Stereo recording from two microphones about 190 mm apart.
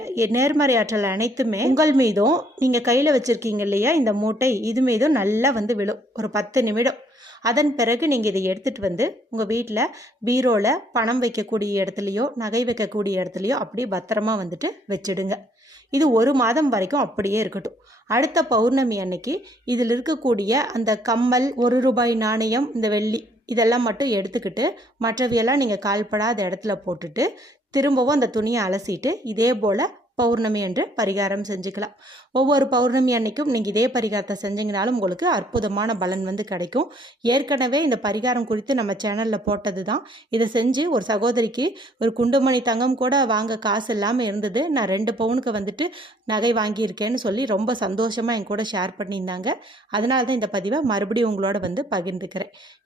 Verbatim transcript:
நேர்மறை ஆற்றல் அனைத்துமே உங்கள் மீதும் நீங்கள் கையில் வச்சுருக்கீங்க இல்லையா இந்த மூட்டை, இது மீதும் நல்லா வந்து விழும் ஒரு பத்து நிமிடம். அதன் பிறகு நீங்கள் இதை எடுத்துகிட்டு வந்து உங்கள் வீட்டில் பீரோவில் பணம் வைக்கக்கூடிய இடத்துலையோ நகை வைக்கக்கூடிய இடத்துலையோ அப்படியே பத்திரமா வந்துட்டு வச்சுடுங்க. இது ஒரு மாதம் வரைக்கும் அப்படியே இருக்கட்டும். அடுத்த பௌர்ணமி அன்னைக்கு இதில் இருக்கக்கூடிய அந்த கம்மல், ஒரு ரூபாய் நாணயம், இந்த வெள்ளி இதெல்லாம் மட்டும் எடுத்துக்கிட்டு மற்றவையெல்லாம் நீங்கள் கால்படாத இடத்துல போட்டுட்டு திரும்பவும் அந்த துணியை அலசிட்டு இதே போல் பௌர்ணமி அன்று பரிகாரம் செஞ்சுக்கலாம். ஒவ்வொரு பௌர்ணமி அன்னைக்கும் நீங்கள் இதே பரிகாரத்தை செஞ்சீங்கனாலும் உங்களுக்கு அற்புதமான பலன் வந்து கிடைக்கும். ஏற்கனவே இந்த பரிகாரம் குறித்து நம்ம சேனலில் போட்டது தான். இதை செஞ்சு ஒரு சகோதரிக்கு ஒரு குண்டுமணி தங்கம் கூட வாங்க காசு இல்லாமல் இருந்தது, நான் ரெண்டு பவுனுக்கு வந்துட்டு நகை வாங்கியிருக்கேன்னு சொல்லி ரொம்ப சந்தோஷமாக என் கூட ஷேர் பண்ணியிருந்தாங்க. அதனால தான் இந்த பதிவை மறுபடியும் உங்களோட வந்து பகிர்ந்துக்கிறேன்.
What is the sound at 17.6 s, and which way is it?
Speech, 15° right (ahead or behind).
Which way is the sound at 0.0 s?
15° right (ahead or behind).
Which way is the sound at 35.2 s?
20° right (ahead or behind).